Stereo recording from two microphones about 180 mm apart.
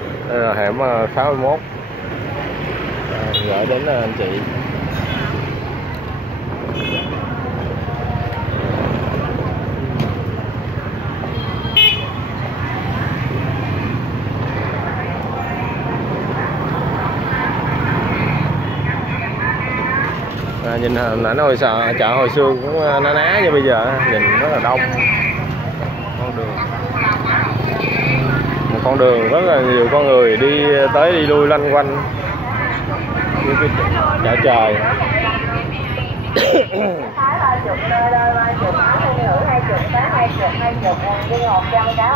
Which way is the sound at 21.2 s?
15° right (ahead or behind).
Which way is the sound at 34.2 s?
30° right (ahead or behind).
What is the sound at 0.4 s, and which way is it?
Speech, 20° right (ahead or behind).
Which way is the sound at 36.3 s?
30° right (ahead or behind).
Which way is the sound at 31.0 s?
5° right (ahead or behind).